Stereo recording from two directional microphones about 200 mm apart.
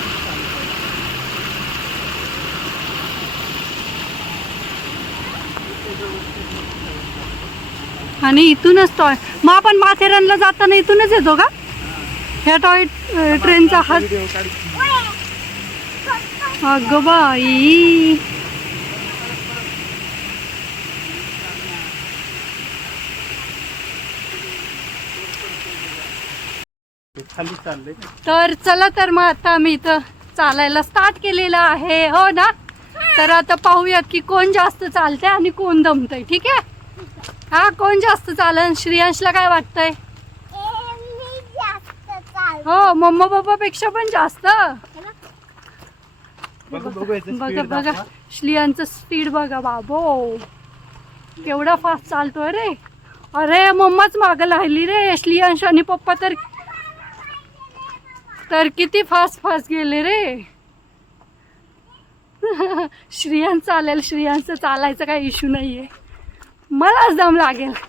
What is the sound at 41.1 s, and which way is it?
Child singing, 10° right (ahead or behind).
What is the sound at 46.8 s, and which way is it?
Speech, 10° left (ahead or behind).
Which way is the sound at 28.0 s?
Centre (ahead or behind).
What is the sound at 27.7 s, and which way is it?
Speech, 15° right (ahead or behind).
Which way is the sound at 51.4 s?
10° left (ahead or behind).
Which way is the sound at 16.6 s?
5° right (ahead or behind).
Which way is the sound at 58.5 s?
Centre (ahead or behind).